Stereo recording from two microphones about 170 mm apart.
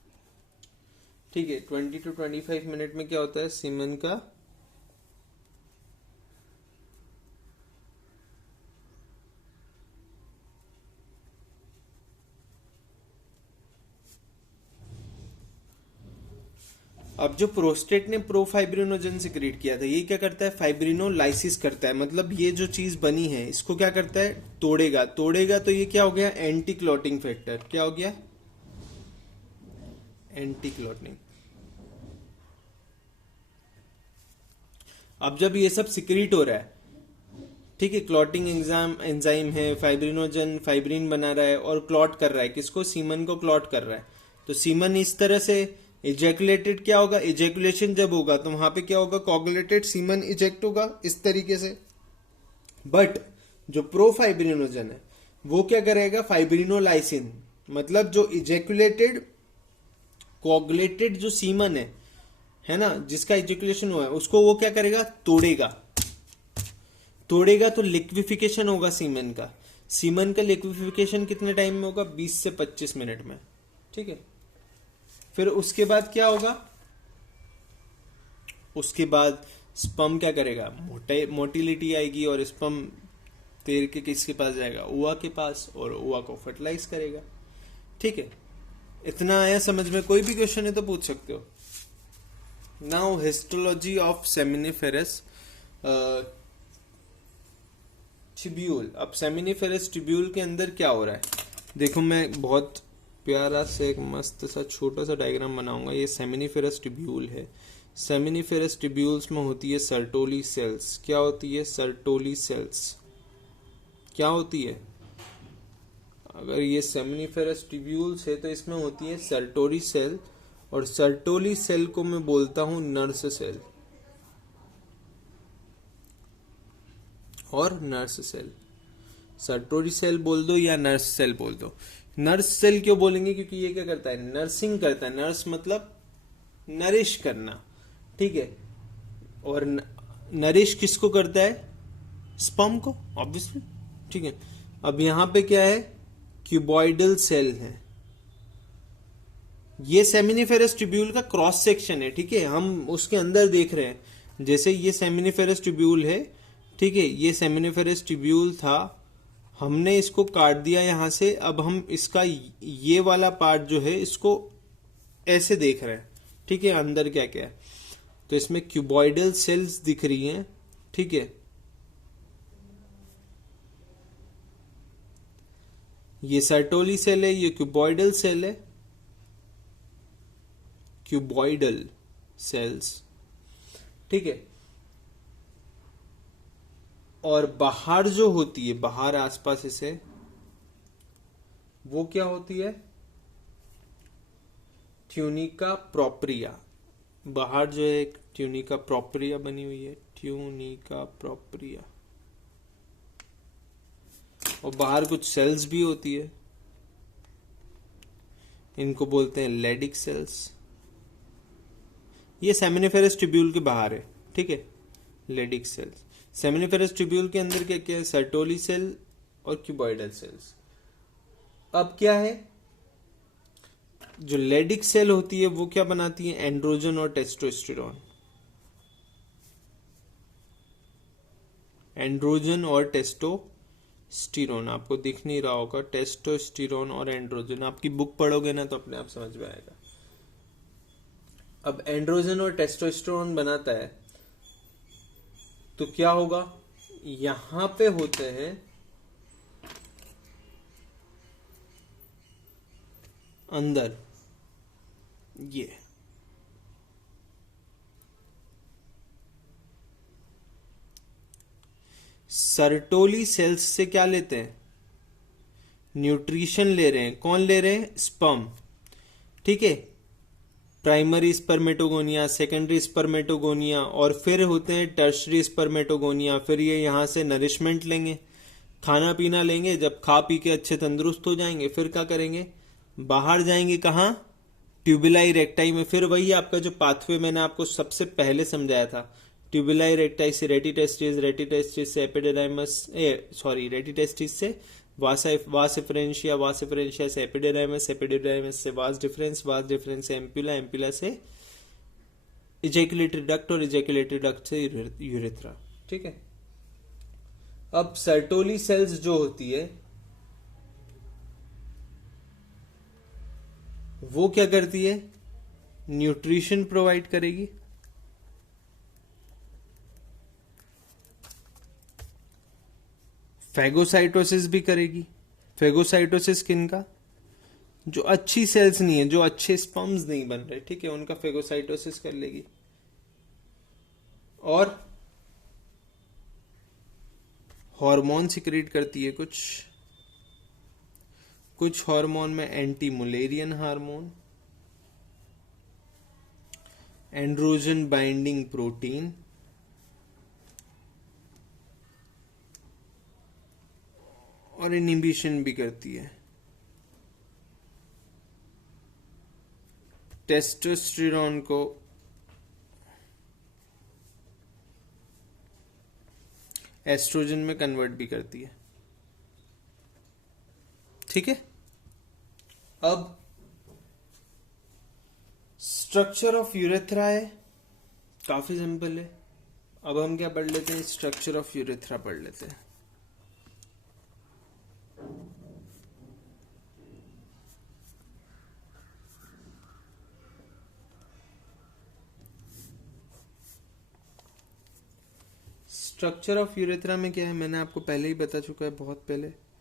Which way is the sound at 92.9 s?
45° left (ahead or behind).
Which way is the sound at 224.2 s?
30° left (ahead or behind).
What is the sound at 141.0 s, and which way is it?
Speech, 40° left (ahead or behind).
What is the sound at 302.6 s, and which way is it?
Speech, 35° left (ahead or behind).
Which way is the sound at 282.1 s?
35° left (ahead or behind).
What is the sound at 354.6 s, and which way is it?
Speech, 55° left (ahead or behind).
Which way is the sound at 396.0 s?
45° left (ahead or behind).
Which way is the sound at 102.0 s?
55° left (ahead or behind).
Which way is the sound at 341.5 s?
55° left (ahead or behind).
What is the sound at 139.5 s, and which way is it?
Speech, 30° left (ahead or behind).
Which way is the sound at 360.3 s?
60° left (ahead or behind).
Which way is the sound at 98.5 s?
30° left (ahead or behind).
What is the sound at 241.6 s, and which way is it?
Speech, 25° left (ahead or behind).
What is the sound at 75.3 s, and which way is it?
Speech, 45° left (ahead or behind).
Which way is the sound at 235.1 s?
40° left (ahead or behind).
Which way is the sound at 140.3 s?
40° left (ahead or behind).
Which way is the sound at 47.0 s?
50° left (ahead or behind).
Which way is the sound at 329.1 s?
50° left (ahead or behind).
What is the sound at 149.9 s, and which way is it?
Speech, 40° left (ahead or behind).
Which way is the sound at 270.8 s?
40° left (ahead or behind).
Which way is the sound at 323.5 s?
50° left (ahead or behind).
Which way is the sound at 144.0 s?
40° left (ahead or behind).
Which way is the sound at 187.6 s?
30° left (ahead or behind).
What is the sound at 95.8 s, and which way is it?
Speech, 45° left (ahead or behind).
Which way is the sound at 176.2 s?
40° left (ahead or behind).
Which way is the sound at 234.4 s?
35° left (ahead or behind).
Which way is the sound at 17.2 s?
40° left (ahead or behind).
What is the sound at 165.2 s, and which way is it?
Speech, 45° left (ahead or behind).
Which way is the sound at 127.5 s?
25° left (ahead or behind).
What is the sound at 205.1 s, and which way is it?
Speech, 40° left (ahead or behind).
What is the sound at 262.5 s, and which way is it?
Speech, 40° left (ahead or behind).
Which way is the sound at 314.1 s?
35° left (ahead or behind).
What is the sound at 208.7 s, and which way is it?
Speech, 40° left (ahead or behind).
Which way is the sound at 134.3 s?
25° left (ahead or behind).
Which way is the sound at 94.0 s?
65° left (ahead or behind).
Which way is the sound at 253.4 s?
40° left (ahead or behind).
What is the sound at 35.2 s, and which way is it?
Speech, 40° left (ahead or behind).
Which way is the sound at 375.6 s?
50° left (ahead or behind).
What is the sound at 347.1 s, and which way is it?
Speech, 50° left (ahead or behind).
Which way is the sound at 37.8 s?
45° left (ahead or behind).